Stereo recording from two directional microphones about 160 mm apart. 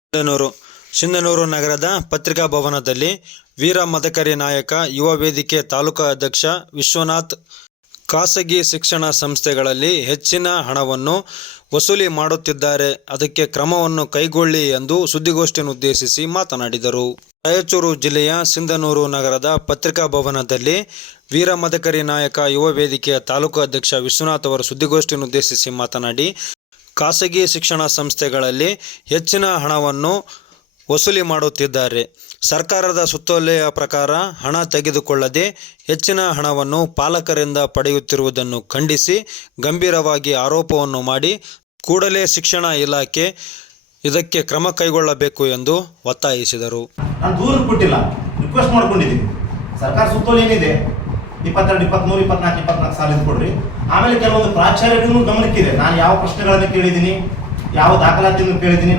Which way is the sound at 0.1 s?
35° left (ahead or behind).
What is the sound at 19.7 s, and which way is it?
A man's voice, 50° left (ahead or behind).